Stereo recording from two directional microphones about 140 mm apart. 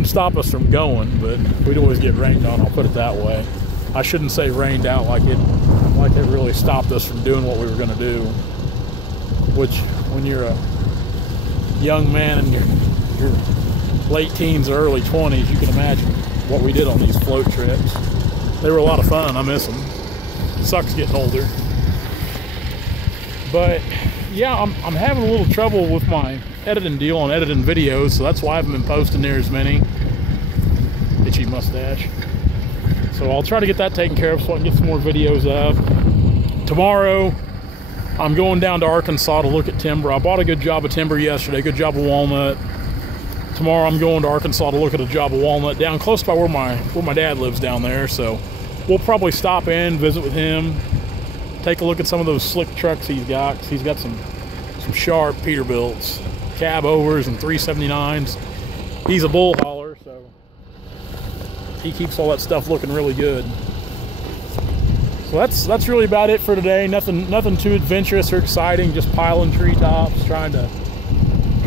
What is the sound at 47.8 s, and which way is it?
Speech, 35° left (ahead or behind).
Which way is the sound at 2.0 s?
40° left (ahead or behind).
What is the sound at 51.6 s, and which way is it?
Speech, 35° left (ahead or behind).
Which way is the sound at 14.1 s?
45° left (ahead or behind).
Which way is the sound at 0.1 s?
30° left (ahead or behind).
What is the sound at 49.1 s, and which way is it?
Speech, 35° left (ahead or behind).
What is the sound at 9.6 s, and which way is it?
Speech, 35° left (ahead or behind).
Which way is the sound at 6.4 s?
30° left (ahead or behind).